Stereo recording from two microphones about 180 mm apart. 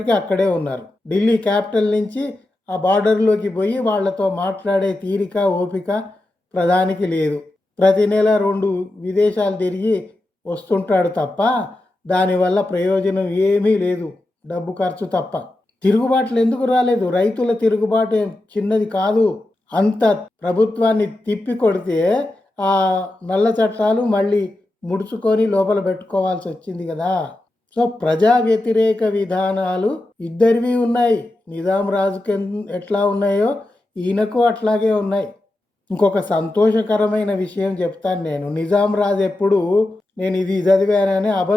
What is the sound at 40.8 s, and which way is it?
Speech, 5° left (ahead or behind).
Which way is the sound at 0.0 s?
5° left (ahead or behind).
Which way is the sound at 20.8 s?
10° left (ahead or behind).